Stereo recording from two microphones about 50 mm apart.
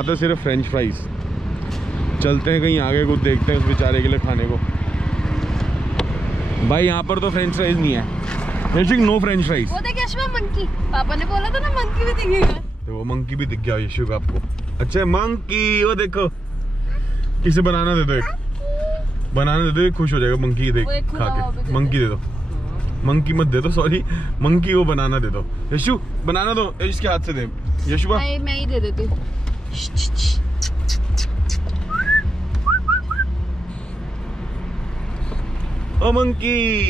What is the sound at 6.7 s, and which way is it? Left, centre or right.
Speech, left.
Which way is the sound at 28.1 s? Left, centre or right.
Centre.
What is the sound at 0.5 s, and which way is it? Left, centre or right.
Speech, left.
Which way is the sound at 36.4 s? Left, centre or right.
Left.